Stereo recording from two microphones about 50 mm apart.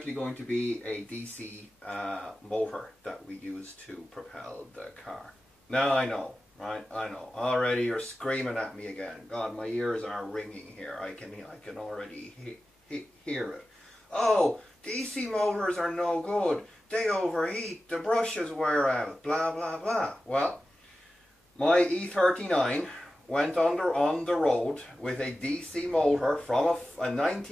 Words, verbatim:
actually going to be a D C uh, motor that we use to propel the car. Now I know, right? I know. Already you're screaming at me again. God, my ears are ringing here. I can, I can already he he hear it. Oh, D C motors are no good. They overheat. The brushes wear out. Blah blah blah. Well, my E thirty-nine went under on the road with a D C motor from a, a nineteen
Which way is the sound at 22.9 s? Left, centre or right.
Centre.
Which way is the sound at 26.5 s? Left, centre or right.
Centre.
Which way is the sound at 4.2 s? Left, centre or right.
Centre.